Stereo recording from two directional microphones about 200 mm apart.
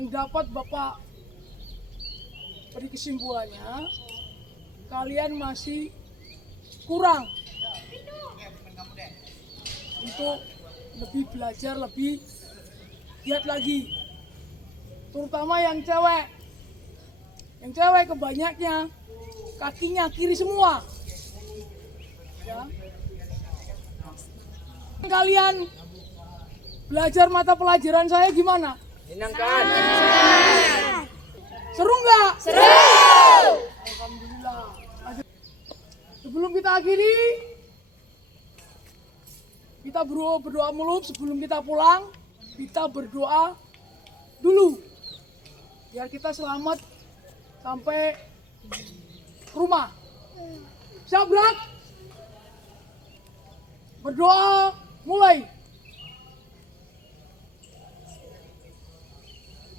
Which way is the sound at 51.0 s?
20° right (ahead or behind).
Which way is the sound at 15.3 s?
20° right (ahead or behind).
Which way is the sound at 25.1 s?
15° right (ahead or behind).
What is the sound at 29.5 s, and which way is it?
Speech, 15° left (ahead or behind).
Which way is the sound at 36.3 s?
20° right (ahead or behind).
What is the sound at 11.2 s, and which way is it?
A woman's voice, 20° right (ahead or behind).